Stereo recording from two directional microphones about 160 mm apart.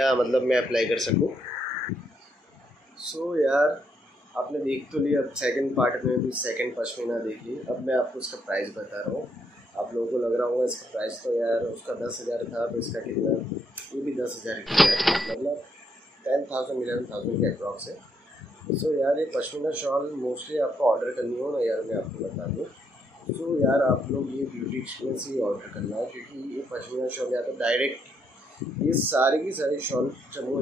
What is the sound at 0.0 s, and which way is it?
Speech, centre (ahead or behind).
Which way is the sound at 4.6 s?
5° right (ahead or behind).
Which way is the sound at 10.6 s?
5° right (ahead or behind).